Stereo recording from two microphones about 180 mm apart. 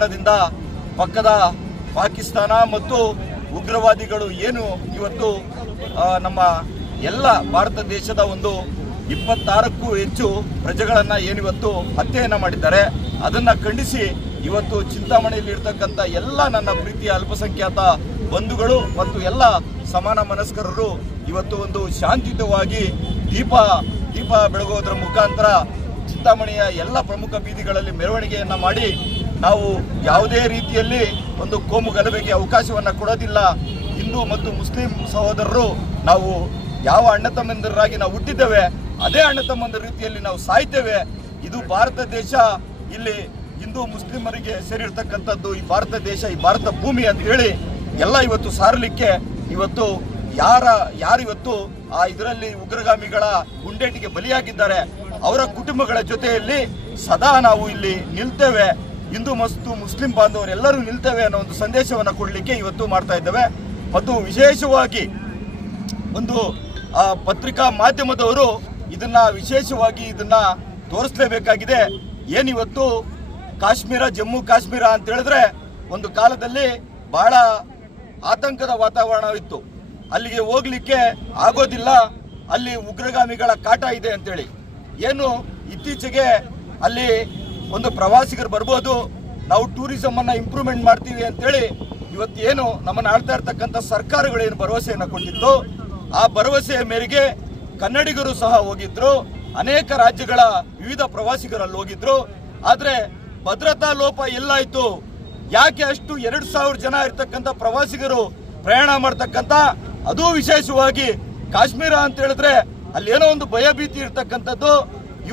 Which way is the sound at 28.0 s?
5° left (ahead or behind).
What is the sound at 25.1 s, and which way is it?
Speech, 10° left (ahead or behind).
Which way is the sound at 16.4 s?
5° left (ahead or behind).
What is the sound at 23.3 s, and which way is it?
Speech, 5° left (ahead or behind).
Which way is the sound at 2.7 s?
30° left (ahead or behind).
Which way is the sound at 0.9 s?
5° left (ahead or behind).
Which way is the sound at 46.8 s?
5° left (ahead or behind).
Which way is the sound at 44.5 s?
5° left (ahead or behind).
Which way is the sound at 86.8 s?
5° left (ahead or behind).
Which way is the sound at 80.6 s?
5° left (ahead or behind).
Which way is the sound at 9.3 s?
10° left (ahead or behind).